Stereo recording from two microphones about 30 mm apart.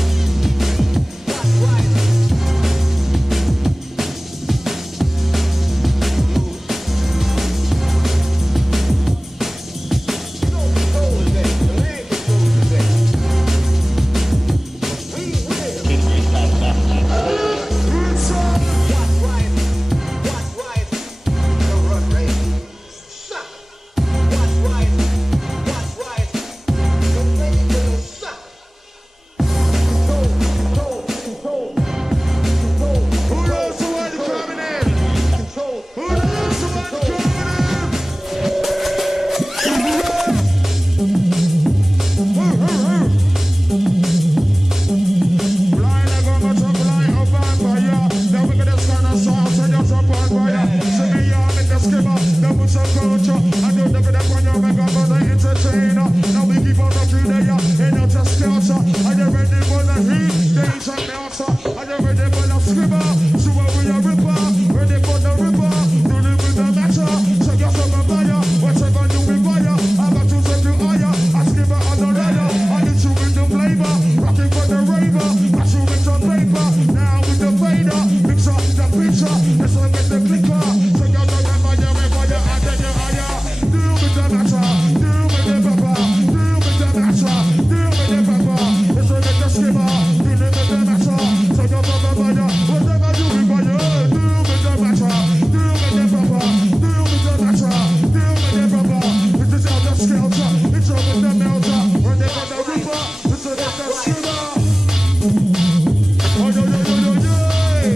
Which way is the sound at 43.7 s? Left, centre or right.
Centre.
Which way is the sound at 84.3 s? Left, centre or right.
Centre.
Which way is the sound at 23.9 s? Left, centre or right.
Centre.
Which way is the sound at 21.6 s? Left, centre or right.
Centre.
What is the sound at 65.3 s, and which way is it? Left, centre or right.
Music, centre.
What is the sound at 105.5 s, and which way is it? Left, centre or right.
Music, centre.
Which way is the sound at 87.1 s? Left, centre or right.
Right.